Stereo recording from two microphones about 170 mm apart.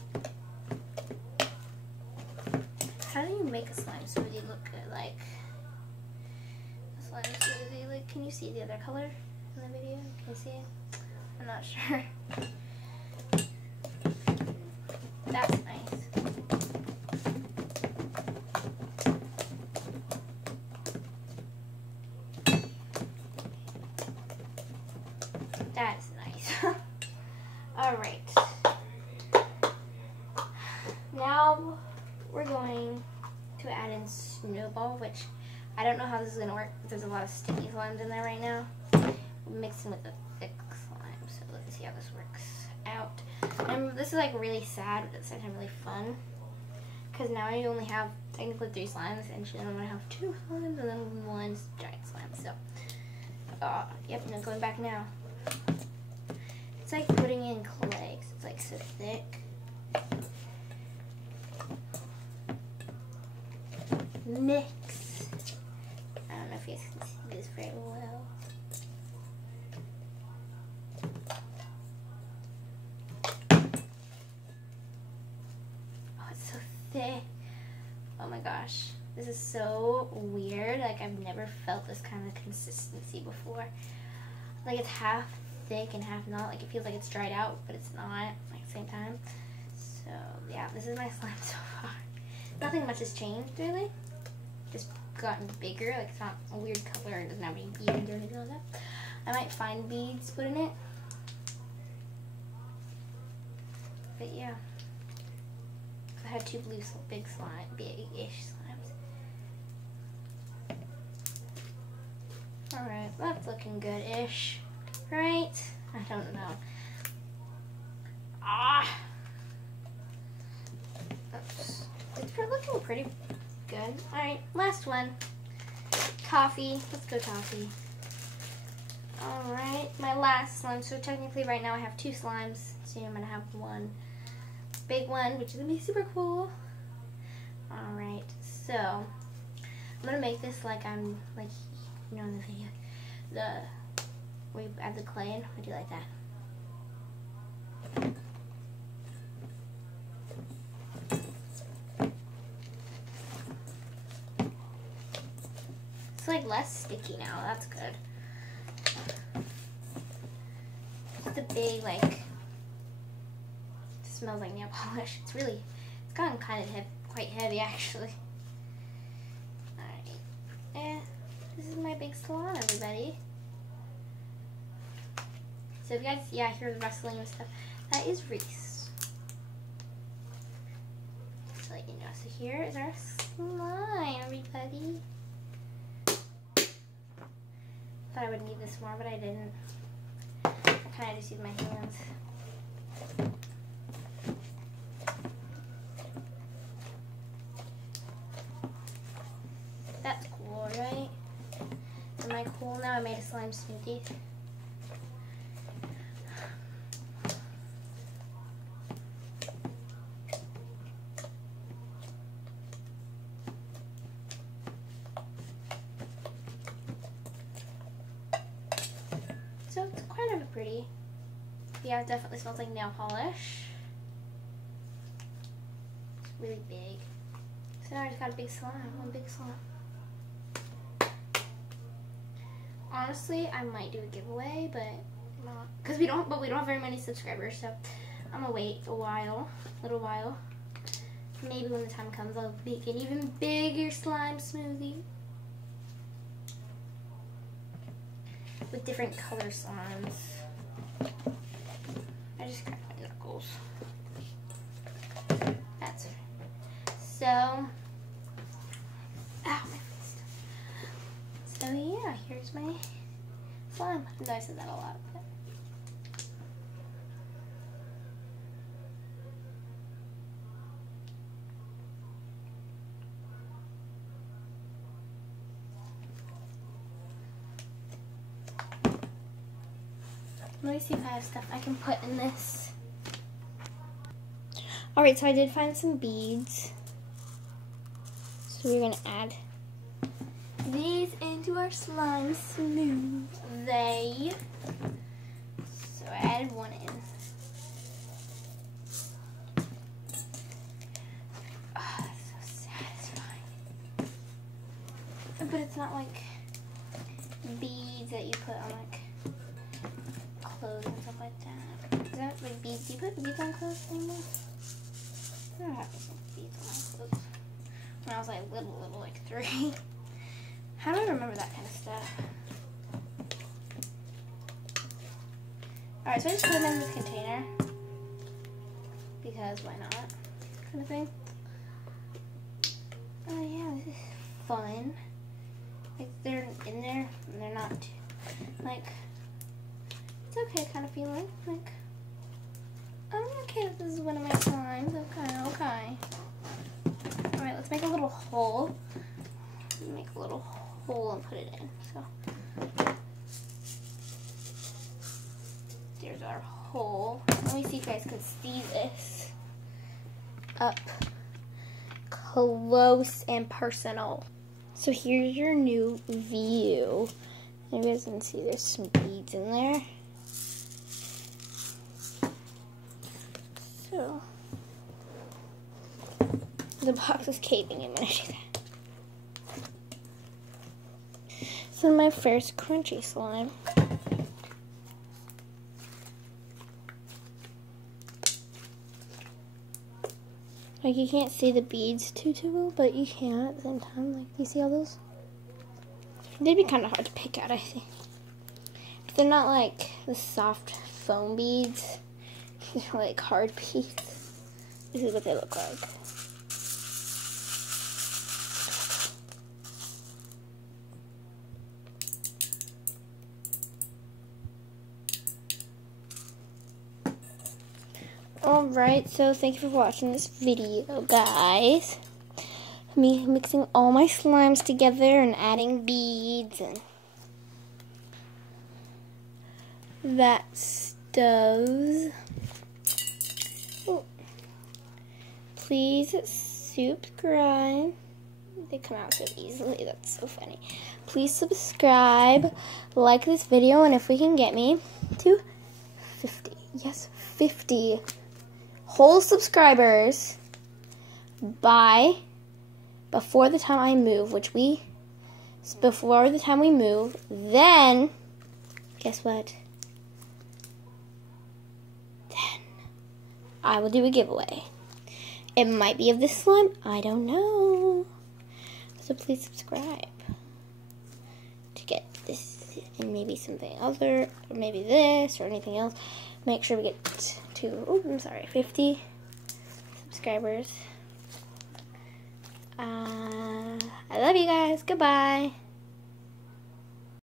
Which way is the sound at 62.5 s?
10° left (ahead or behind).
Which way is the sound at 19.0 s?
5° left (ahead or behind).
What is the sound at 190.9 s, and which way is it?
Speech, 5° left (ahead or behind).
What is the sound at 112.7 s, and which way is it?
Speech, 5° left (ahead or behind).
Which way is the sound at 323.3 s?
5° left (ahead or behind).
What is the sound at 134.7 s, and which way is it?
A woman's voice, 5° left (ahead or behind).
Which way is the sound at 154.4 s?
5° left (ahead or behind).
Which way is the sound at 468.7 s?
45° right (ahead or behind).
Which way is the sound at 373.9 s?
35° right (ahead or behind).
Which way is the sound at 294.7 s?
5° left (ahead or behind).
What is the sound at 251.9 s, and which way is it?
Music, centre (ahead or behind).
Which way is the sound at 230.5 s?
5° left (ahead or behind).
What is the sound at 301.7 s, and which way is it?
Whispering, 5° left (ahead or behind).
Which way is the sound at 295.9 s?
5° left (ahead or behind).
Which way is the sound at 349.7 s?
Centre (ahead or behind).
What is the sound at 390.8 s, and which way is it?
Speech, 45° right (ahead or behind).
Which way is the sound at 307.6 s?
5° left (ahead or behind).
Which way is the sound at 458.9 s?
40° right (ahead or behind).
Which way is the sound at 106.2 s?
5° left (ahead or behind).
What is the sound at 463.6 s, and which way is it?
A woman's voice, 30° right (ahead or behind).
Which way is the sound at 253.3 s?
Centre (ahead or behind).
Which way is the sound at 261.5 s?
10° left (ahead or behind).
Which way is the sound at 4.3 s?
5° left (ahead or behind).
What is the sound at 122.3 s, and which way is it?
A child's voice, 5° left (ahead or behind).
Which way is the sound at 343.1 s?
Centre (ahead or behind).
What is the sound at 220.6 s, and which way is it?
A woman's voice, 5° left (ahead or behind).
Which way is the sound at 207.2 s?
5° left (ahead or behind).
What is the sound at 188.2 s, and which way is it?
A woman's voice, 5° left (ahead or behind).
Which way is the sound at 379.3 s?
15° right (ahead or behind).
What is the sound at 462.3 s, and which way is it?
Hiccup, 35° right (ahead or behind).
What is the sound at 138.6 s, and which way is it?
Speech, 5° left (ahead or behind).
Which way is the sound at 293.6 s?
5° left (ahead or behind).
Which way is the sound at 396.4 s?
45° right (ahead or behind).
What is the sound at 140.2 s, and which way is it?
A woman's voice, 5° left (ahead or behind).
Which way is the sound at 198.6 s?
10° left (ahead or behind).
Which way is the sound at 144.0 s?
5° left (ahead or behind).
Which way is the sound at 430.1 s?
45° right (ahead or behind).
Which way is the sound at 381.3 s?
40° right (ahead or behind).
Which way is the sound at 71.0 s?
5° left (ahead or behind).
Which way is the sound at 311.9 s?
Centre (ahead or behind).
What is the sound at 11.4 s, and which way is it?
Speech, 10° left (ahead or behind).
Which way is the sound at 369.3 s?
50° right (ahead or behind).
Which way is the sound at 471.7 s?
40° right (ahead or behind).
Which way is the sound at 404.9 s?
45° right (ahead or behind).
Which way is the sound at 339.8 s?
Centre (ahead or behind).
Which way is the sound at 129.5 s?
10° left (ahead or behind).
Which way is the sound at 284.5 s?
35° left (ahead or behind).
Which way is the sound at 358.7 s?
30° left (ahead or behind).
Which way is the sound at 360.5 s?
20° left (ahead or behind).